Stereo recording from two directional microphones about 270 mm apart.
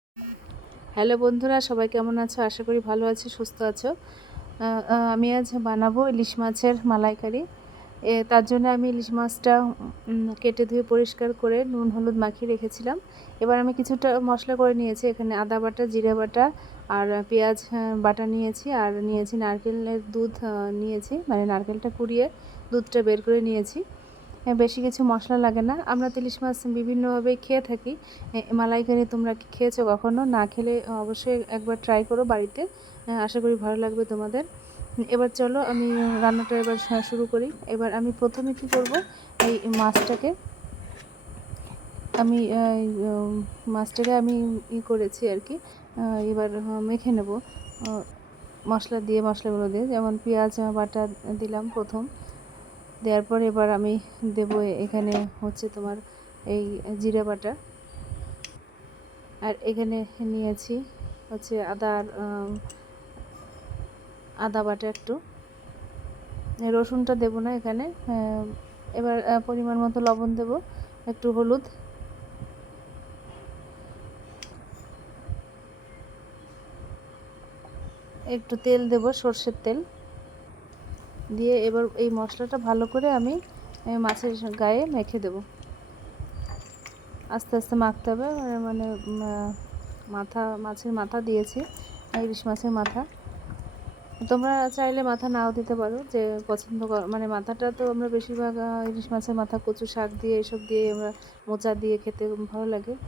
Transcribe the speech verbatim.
Hello বন্ধুরা, সবাই কেমন আছো? আশা করি ভালো আছো, সুস্থ আছো। আমি আজ বানাবো ইলিশ মাছের মালাইকারি। তার জন্য আমি ইলিশ মাছটা কেটে ধুয়ে পরিষ্কার করে নুন হলুদ মাখিয়ে রেখেছিলাম। এবার আমি কিছুটা মশলা করে নিয়েছি। এখানে আদা বাটা, জিরা বাটা আর পেঁয়াজ বাটা নিয়েছি, আর নিয়েছি নারকেলের দুধ নিয়েছি, মানে নারকেলটা কুড়িয়ে দুধটা বের করে নিয়েছি। বেশি কিছু মশলা লাগে না। আমরা ইলিশ মাছ বিভিন্নভাবে খেয়ে থাকি। মালাইকারি তোমরা খেয়েছো কখনো? না খেলে অবশ্যই একবার ট্রাই করো বাড়িতে, আশা করি ভালো লাগবে তোমাদের। এবার চলো আমি রান্নাটা এবার শুরু করি। এবার আমি প্রথমে কি করব, এই মাছটাকে আমি মাছটাকে আমি ই করেছি আর কি, এবার মেখে নেব মশলা দিয়ে, মশলাগুলো দিয়ে। যেমন পেঁয়াজ বাটা দিলাম প্রথম, দেওয়ার পর এবার আমি দেব এখানে হচ্ছে তোমার এই জিরা বাটা, আর এখানে নিয়েছি হচ্ছে আদা আদা বাটা একটু, রসুনটা দেব না এখানে। এবার পরিমাণ মতো লবণ দেব, একটু হলুদ, একটু তেল দেব, সর্ষের তেল দিয়ে এবার এই মশলাটা ভালো করে আমি মাছের গায়ে মেখে দেব। আস্তে আস্তে মাখতে হবে, মানে মাথা মাছের মাথা দিয়েছি, ইলিশ মাছের মাথা। তোমরা চাইলে মাথা নাও দিতে পারো, যে পছন্দ কর। মানে মাথাটা তো আমরা বেশিরভাগ ইলিশ মাছের মাথা কচু শাক দিয়ে এসব দিয়ে আমরা মোচা দিয়ে খেতে ভালো লাগে।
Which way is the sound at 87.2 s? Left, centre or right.
Centre.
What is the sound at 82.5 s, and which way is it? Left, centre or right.
A woman's voice, centre.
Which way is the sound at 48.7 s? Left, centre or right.
Centre.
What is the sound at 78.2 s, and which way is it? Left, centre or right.
A woman's voice, centre.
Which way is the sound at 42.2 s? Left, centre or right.
Centre.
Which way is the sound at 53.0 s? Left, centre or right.
Centre.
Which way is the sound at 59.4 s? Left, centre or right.
Centre.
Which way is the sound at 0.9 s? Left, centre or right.
Centre.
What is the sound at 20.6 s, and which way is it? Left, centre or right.
A woman's voice, centre.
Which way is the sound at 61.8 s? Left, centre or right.
Centre.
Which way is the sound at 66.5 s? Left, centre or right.
Centre.